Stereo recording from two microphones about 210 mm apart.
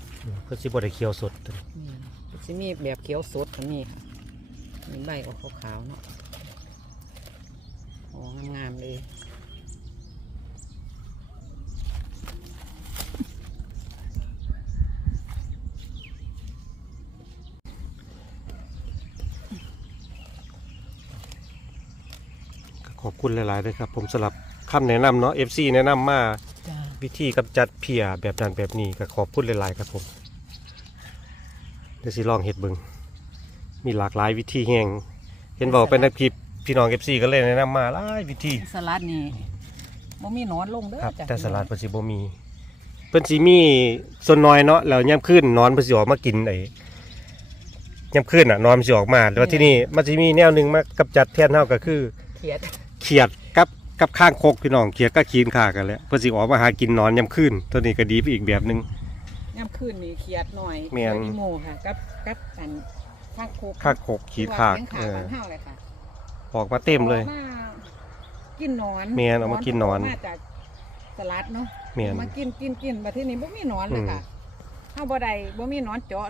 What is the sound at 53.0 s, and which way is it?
Speech, centre (ahead or behind).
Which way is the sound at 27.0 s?
Centre (ahead or behind).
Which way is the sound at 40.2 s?
30° right (ahead or behind).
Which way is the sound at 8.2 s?
55° right (ahead or behind).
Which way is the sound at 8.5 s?
40° right (ahead or behind).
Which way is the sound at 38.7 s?
25° right (ahead or behind).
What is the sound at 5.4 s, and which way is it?
Speech, 40° right (ahead or behind).